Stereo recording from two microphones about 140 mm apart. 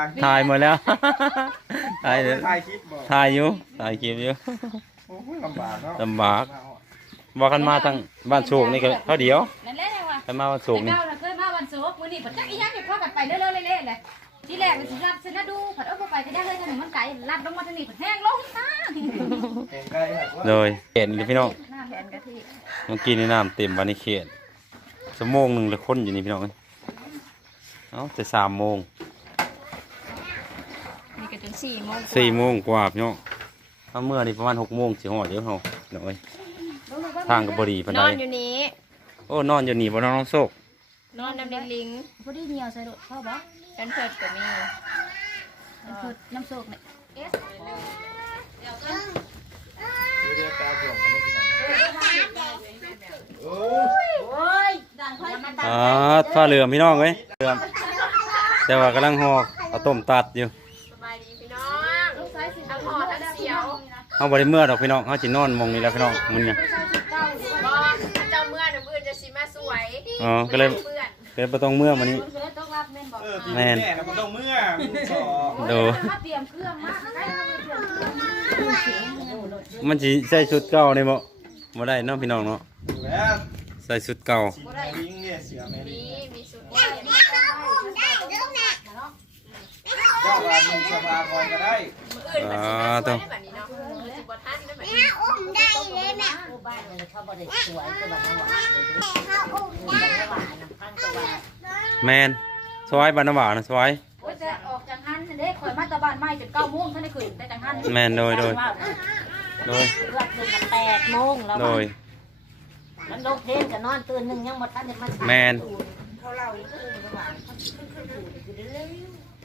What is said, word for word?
ถ่ายหมดแล้วถ่ายถ่ายคลิปถ่ายอยู่ถ่ายคลิปอยู่ลำบากลำบากบอกกันมาทางบ้านโศกนี่ก็เท่าเดียวกันมาบ้านโศกนี่เคยมาบ้านโศกมื้อนี้ปัจจัยอีหยังอยู่เข้ากันไปเรื่อยๆเรื่อยๆเลยที่แรกเลยสิรับเสนาดูผัดเอาไปก็ได้เลยถนนมันไกลลัดลงมาทางนี้ผัดแห้งลงนะเลยเห็นเลยพี่น้องเมื่อกี้นี่น้ำเต็มวันนี้เขียนชั่วโมงหนึ่งเลยคนอยู่นี่พี่น้องเอ้าจะสามโมงนี่ก็จนสี่โมงสี่โมงกว่าพี่น้องถ้าเมื่อนี่ประมาณหกโมงสิหอดเดี๋ยวเขาหน่อยทางกับบรีพันใดนอนอยู่นี้โอ้นอนอยู่นี่บ่น้องโศกนอนน้ำลิงพอดีเหนียวใส่รถพ่อบ่กันเพิดก็มีกันเพิดน้ำโศกเนี่ยเอสเดี๋ยวกันเดี๋ยวตาเปลี่ยนกันโอ้ยโอ้ยด่างไฟอ่าฟ้าเหลือมพี่น้องเว้ยเหลือมแต่ว่ากำลังห่อเอาต้มตัดอยู่สบายดีพี่น้องลูกชายสิเอาห่อทั้งเสียวเอาบริเมื่อดอกพี่น้องเขาจีนอนมองนี่แล้วพี่น้องมันเนี่ยเจ้าเมื่อเดี๋ยวเพื่อนจะซีมาสวยอ๋อก็เลยก็เลยต้องเมื่อมันนี้แม่นมันต้องเมื่อดูมันจีใส่ชุดเก่าเนี่ยบ่บ่ได้เนาะพี่น้องเนาะใส่ชุดเก่ามีมีชุดเจ้าว่ามึงสบายคอยก็ได้อ่าต้องแมนสวายบานน้ำหวานนะสวายออกจากหันเด็กข่อยมาตะบานไม้จนเก้าโมงท่านได้ขึ้นแต่จากหันแมนโดยโดยโดยเลือดตื่นแปดโมงแล้วโดยมันโรคเทนจะนอนตื่นหนึ่งยังหมดท่านเด็กมาแมน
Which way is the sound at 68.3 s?
Centre (ahead or behind).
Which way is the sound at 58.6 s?
Centre (ahead or behind).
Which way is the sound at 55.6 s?
Centre (ahead or behind).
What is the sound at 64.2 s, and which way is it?
Speech, 10° left (ahead or behind).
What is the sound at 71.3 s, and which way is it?
Speech, 15° left (ahead or behind).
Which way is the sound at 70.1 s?
Centre (ahead or behind).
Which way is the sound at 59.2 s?
15° left (ahead or behind).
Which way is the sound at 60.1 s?
Centre (ahead or behind).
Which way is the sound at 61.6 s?
Centre (ahead or behind).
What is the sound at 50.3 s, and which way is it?
Baby cry, 90° left.